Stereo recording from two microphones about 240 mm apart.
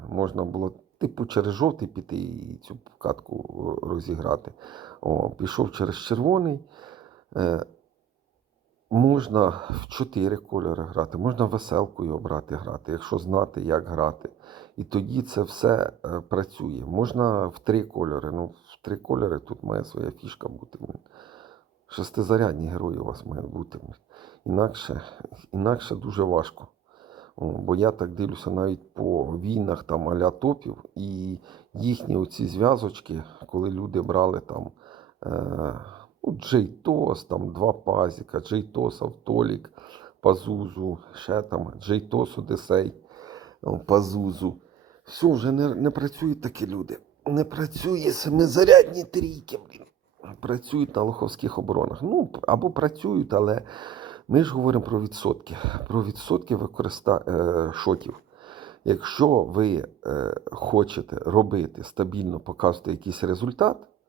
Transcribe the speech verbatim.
Можна було типу через жовтий піти і цю катку розіграти. О, пішов через червоний. Е, можна в чотири кольори грати, можна веселкою обрати грати, якщо знати, як грати. І тоді це все е, працює. Можна в три кольори. Ну, в три кольори тут має своя фішка бути. Шестизарядні герої у вас мають бути. Інакше, інакше дуже важко. Бо я так дивлюся навіть по війнах там а-ля топів, і їхні оці зв'язочки, коли люди брали там е, ну, Джейтос, там два пазіка, Джейтос Автолік, Пазузу, ще там Джейтос Одесей, Пазузу. Все, вже не, не працюють такі люди. Не працює семизарядні трійки, блін. Працюють на лоховських оборонах. Ну, або працюють, але ми ж говоримо про відсотки. Про відсотки використання е, шотів. Якщо ви е, хочете робити стабільно, показувати якийсь результат,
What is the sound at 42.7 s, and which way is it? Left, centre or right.
Speech, centre.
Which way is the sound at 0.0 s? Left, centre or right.
Centre.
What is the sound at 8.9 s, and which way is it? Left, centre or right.
Speech, centre.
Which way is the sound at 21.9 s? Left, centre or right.
Centre.